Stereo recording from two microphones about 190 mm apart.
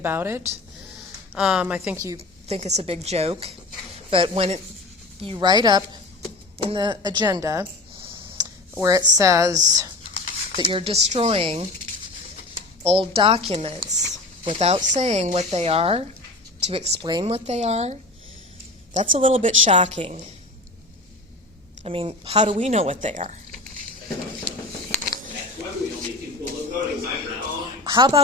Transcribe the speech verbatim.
about it. Um, I think you think it's a big joke, but when it, you write up in the agenda where it says that you're destroying old documents without saying what they are, to explain what they are, that's a little bit shocking. I mean, how do we know what they are? How about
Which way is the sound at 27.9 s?
25° right (ahead or behind).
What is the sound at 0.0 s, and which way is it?
Speech, 10° right (ahead or behind).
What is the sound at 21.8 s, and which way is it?
Speech, 30° right (ahead or behind).